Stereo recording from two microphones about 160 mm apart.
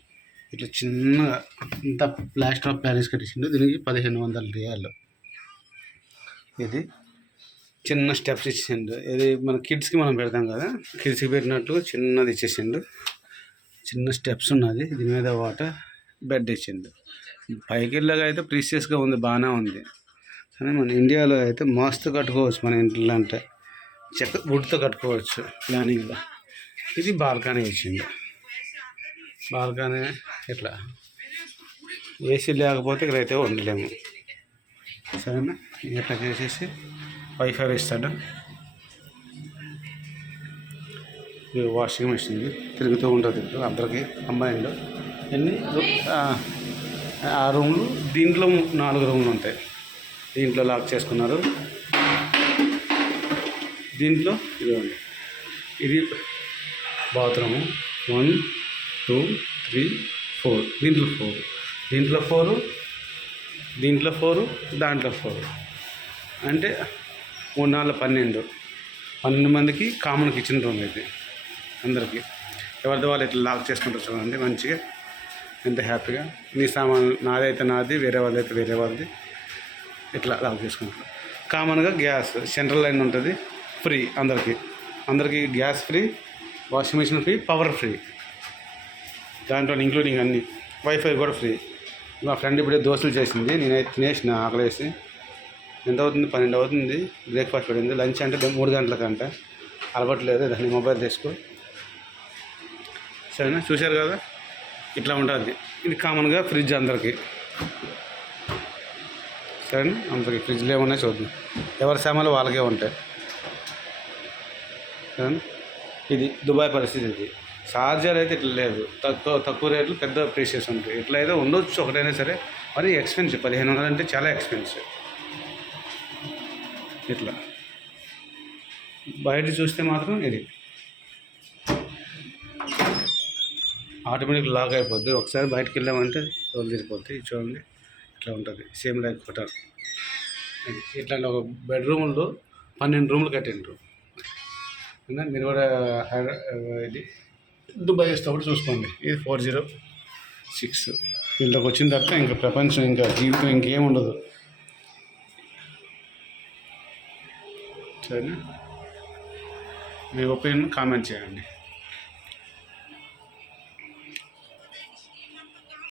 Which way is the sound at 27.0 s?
15° left (ahead or behind).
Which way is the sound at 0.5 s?
5° left (ahead or behind).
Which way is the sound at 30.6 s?
20° left (ahead or behind).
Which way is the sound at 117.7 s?
10° left (ahead or behind).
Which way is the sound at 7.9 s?
Centre (ahead or behind).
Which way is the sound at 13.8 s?
5° left (ahead or behind).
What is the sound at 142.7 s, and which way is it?
A man's voice, 5° left (ahead or behind).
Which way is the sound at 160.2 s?
5° left (ahead or behind).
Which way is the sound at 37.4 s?
5° left (ahead or behind).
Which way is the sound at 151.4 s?
50° left (ahead or behind).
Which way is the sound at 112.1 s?
5° left (ahead or behind).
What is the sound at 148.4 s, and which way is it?
Speech, 30° left (ahead or behind).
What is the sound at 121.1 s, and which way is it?
A man's voice, 15° left (ahead or behind).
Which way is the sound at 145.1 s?
10° right (ahead or behind).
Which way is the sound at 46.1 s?
Centre (ahead or behind).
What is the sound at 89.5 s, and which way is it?
Speech, 5° left (ahead or behind).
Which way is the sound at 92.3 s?
10° left (ahead or behind).